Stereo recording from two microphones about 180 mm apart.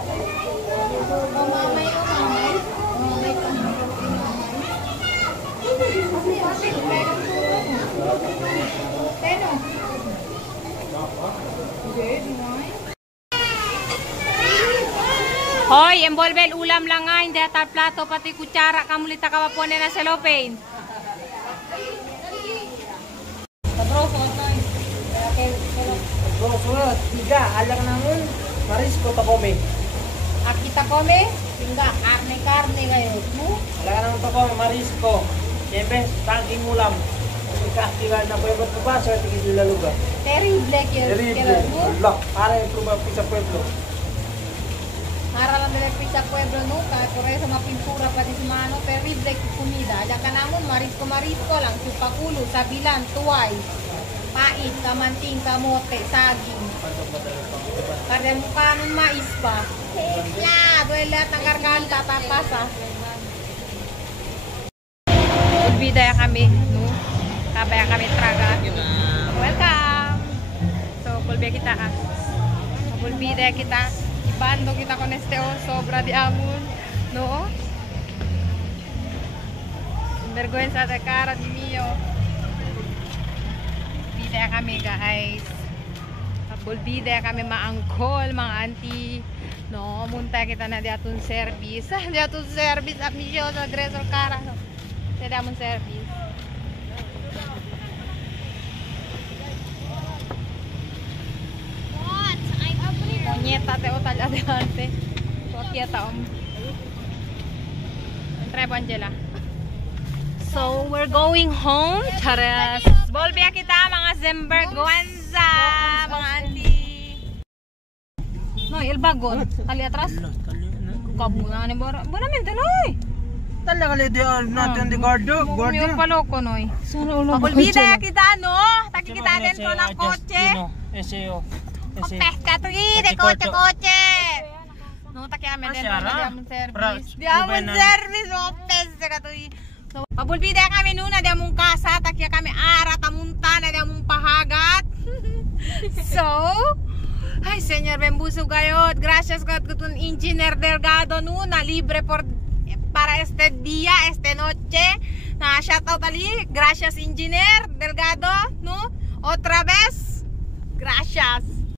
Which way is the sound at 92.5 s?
Centre (ahead or behind).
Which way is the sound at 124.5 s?
15° right (ahead or behind).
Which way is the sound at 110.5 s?
30° left (ahead or behind).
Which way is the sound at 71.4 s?
Centre (ahead or behind).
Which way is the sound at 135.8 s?
20° right (ahead or behind).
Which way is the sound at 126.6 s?
30° left (ahead or behind).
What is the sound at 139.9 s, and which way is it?
Vehicle, 10° left (ahead or behind).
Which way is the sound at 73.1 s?
5° right (ahead or behind).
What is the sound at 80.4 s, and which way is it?
A woman's voice, 10° right (ahead or behind).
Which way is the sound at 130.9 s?
35° right (ahead or behind).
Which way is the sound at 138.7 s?
5° right (ahead or behind).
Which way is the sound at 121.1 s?
10° right (ahead or behind).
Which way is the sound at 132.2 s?
Centre (ahead or behind).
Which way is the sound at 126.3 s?
20° left (ahead or behind).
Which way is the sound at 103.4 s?
10° left (ahead or behind).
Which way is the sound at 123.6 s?
20° right (ahead or behind).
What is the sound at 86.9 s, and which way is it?
A woman's voice, 5° right (ahead or behind).